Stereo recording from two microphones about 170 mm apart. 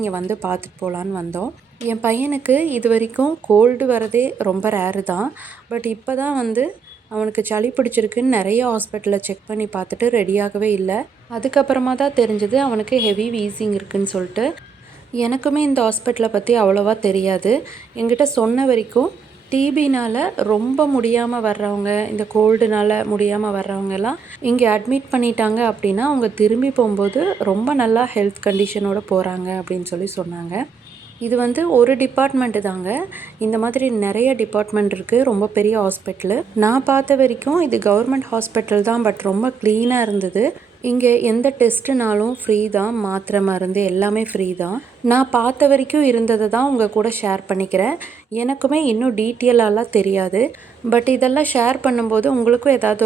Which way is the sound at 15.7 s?
5° left (ahead or behind).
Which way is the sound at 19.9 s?
15° right (ahead or behind).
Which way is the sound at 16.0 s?
15° right (ahead or behind).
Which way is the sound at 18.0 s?
15° right (ahead or behind).